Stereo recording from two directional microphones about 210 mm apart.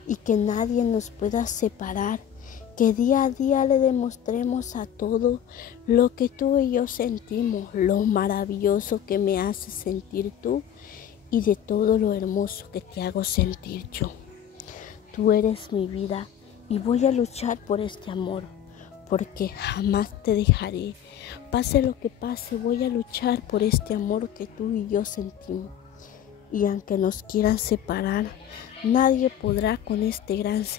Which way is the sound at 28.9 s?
35° left (ahead or behind).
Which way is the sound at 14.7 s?
40° left (ahead or behind).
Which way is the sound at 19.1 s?
40° left (ahead or behind).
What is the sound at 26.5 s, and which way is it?
A woman's voice, 40° left (ahead or behind).